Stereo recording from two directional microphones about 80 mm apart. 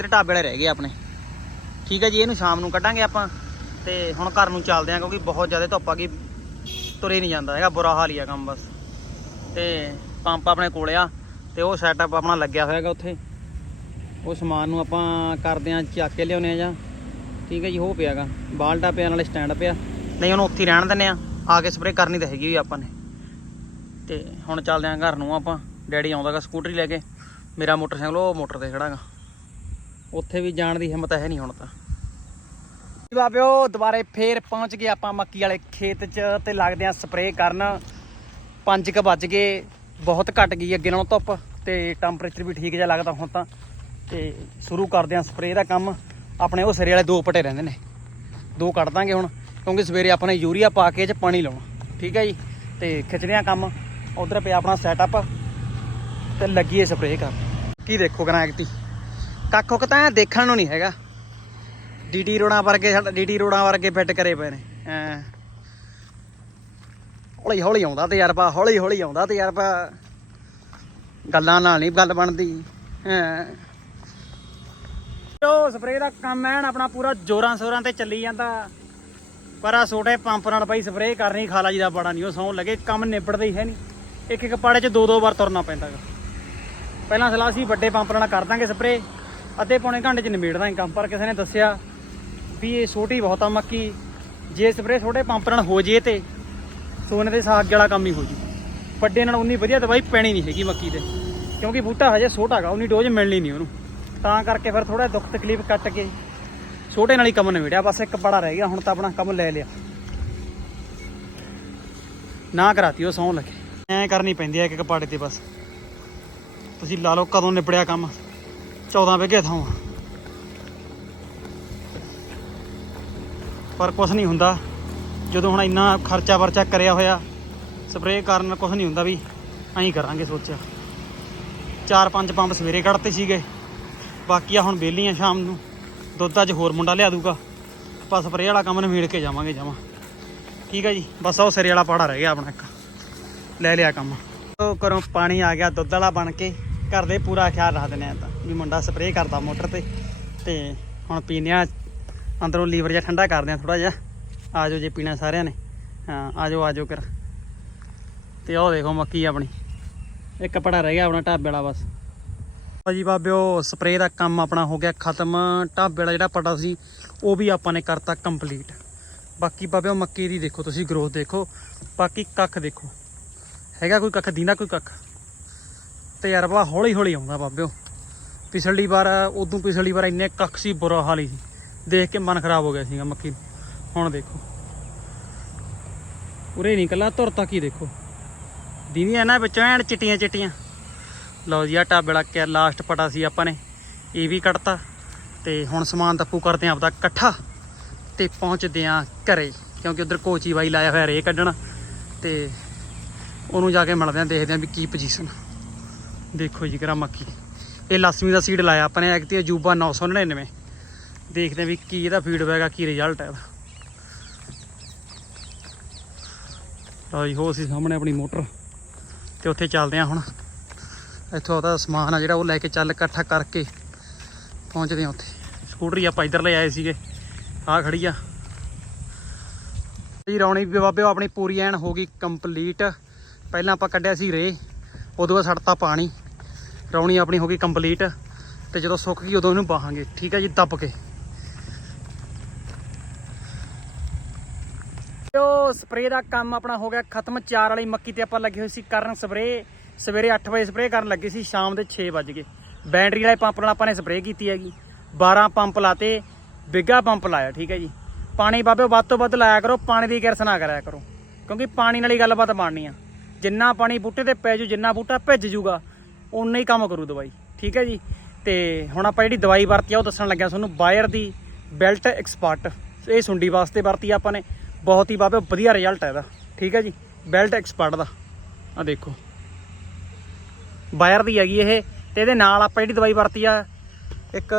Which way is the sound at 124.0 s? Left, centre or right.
Left.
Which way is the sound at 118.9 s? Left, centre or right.
Centre.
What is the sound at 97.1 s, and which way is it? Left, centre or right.
Speech, right.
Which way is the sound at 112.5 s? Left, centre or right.
Centre.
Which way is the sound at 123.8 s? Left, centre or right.
Centre.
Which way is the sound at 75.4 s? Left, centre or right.
Right.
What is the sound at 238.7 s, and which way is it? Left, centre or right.
Speech, right.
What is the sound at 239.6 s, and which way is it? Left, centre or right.
Speech, right.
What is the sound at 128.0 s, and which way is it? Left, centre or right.
Speech, centre.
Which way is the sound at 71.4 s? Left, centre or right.
Right.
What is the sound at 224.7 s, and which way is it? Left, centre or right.
Speech, right.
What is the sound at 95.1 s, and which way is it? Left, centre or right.
Speech, centre.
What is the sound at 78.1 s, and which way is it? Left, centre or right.
Speech, right.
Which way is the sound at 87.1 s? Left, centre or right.
Centre.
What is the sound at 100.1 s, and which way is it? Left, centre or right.
Speech, centre.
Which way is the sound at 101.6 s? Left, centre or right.
Right.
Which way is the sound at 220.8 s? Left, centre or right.
Right.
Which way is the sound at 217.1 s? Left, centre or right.
Centre.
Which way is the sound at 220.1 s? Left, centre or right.
Right.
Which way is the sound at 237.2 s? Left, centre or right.
Right.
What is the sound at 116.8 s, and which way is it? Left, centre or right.
Speech, left.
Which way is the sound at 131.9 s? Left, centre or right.
Centre.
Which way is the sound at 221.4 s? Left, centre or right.
Right.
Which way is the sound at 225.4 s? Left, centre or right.
Right.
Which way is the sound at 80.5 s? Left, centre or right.
Right.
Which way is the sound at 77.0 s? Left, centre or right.
Centre.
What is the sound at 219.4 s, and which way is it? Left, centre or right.
Speech, right.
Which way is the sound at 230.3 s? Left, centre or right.
Right.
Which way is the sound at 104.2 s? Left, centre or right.
Right.